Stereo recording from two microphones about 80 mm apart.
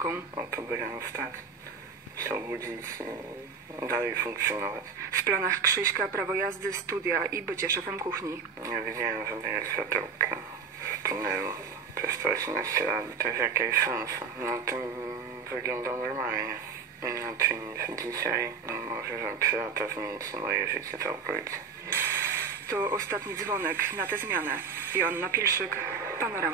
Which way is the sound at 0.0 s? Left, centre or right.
Right.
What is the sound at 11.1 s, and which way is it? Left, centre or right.
Speech, right.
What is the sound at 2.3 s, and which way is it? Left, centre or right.
Speech, right.